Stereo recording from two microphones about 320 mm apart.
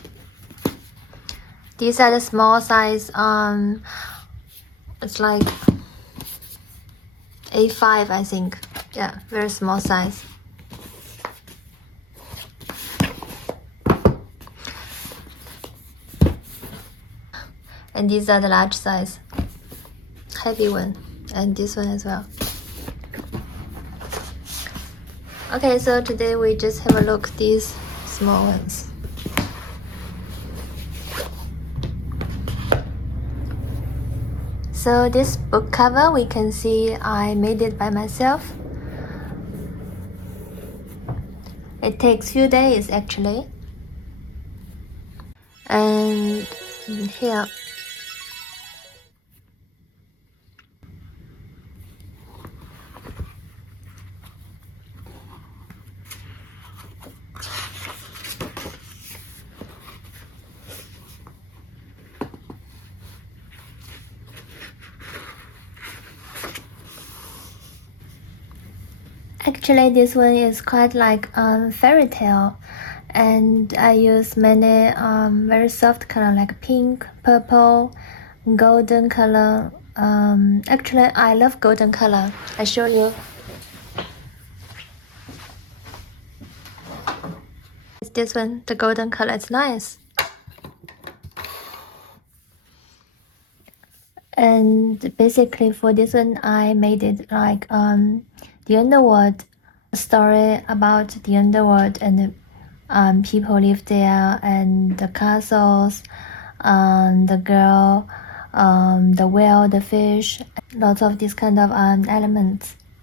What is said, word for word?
These are the small size. Um, it's like A five, I think. Yeah, very small size. And these are the large size, heavy one, and this one as well. Okay, so today we just have a look at these small ones. So this book cover, we can see I made it by myself. It takes few days actually. And here, actually this one is quite like a um, fairy tale, and I use many um, very soft color like pink, purple, golden color. Um, actually I love golden color. I show you. It's this one, the golden color. It's nice. And basically for this one I made it like um the underworld, a story about the underworld, and um, people live there, and the castles, um, the girl, um, the whale, the fish, lots of these kind of um, elements.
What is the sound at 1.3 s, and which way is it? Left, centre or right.
A woman's voice, centre.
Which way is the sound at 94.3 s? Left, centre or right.
Left.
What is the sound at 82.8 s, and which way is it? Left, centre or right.
Speech, centre.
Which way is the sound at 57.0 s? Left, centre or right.
Centre.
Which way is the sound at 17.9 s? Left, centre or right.
Centre.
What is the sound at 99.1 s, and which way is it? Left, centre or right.
Speech, left.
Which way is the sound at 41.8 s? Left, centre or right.
Left.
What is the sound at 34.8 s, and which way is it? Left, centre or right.
Speech, centre.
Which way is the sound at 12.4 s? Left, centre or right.
Centre.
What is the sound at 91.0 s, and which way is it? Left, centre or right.
Printer, centre.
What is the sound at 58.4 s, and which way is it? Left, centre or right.
Dishes, centre.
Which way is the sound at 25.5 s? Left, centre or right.
Centre.